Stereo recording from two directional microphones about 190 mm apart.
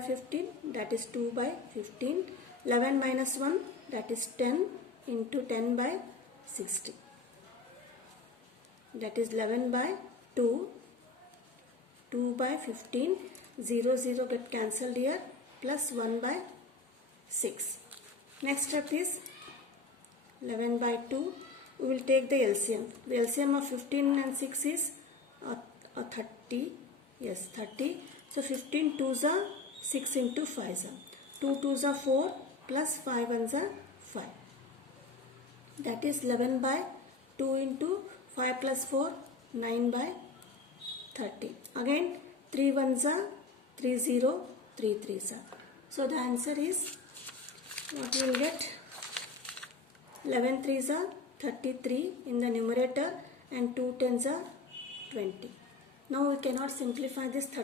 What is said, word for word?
fifteen, that is two by fifteen. eleven minus one, that is ten into ten by sixty. That is eleven by two. two by fifteen. zero, zero get cancelled here. Plus one by six. Next step is eleven by two. We will take the L C M. The L C M of fifteen and six is uh, uh, thirty. Yes, thirty. So fifteen twos are six into five. two twos are four plus five ones are five. That is eleven by two into five plus four, nine by thirty. Again three ones are three zero, three threes are. So the answer is, what we will get, eleven threes are thirty-three in the numerator and two tens are twenty. Now we cannot simplify this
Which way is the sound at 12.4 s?
45° right (ahead or behind).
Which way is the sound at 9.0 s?
45° right (ahead or behind).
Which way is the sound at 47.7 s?
5° left (ahead or behind).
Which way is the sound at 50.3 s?
40° right (ahead or behind).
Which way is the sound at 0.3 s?
45° right (ahead or behind).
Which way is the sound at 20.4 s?
45° right (ahead or behind).